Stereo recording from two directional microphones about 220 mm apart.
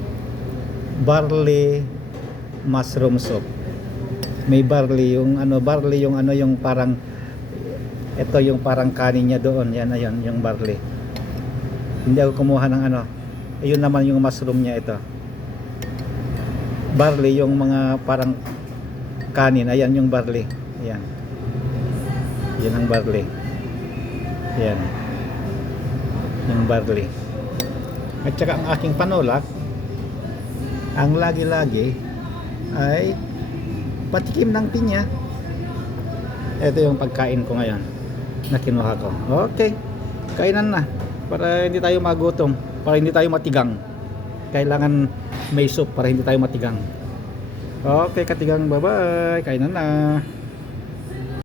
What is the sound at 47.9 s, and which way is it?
Speech, 10° left (ahead or behind).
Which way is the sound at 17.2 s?
Centre (ahead or behind).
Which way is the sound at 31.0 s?
15° left (ahead or behind).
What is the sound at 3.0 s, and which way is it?
A man's voice, 5° right (ahead or behind).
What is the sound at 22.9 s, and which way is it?
A man's voice, 5° right (ahead or behind).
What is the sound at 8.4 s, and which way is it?
A man's voice, 10° left (ahead or behind).